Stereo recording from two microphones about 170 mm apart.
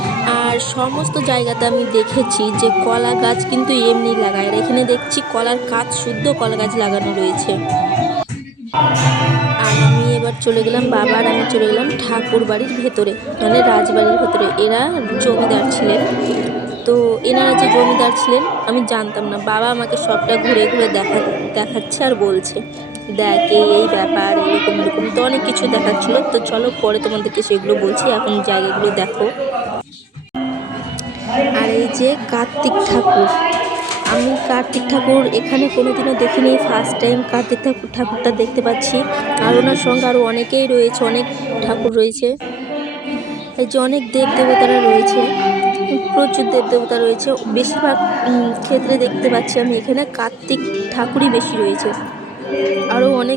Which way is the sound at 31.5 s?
15° right (ahead or behind).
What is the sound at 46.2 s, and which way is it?
A woman's voice, 15° right (ahead or behind).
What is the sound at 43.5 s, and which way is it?
Speech, 20° right (ahead or behind).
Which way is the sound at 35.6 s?
15° right (ahead or behind).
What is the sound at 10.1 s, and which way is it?
A woman's voice, 20° right (ahead or behind).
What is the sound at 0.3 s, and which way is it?
Music, 30° right (ahead or behind).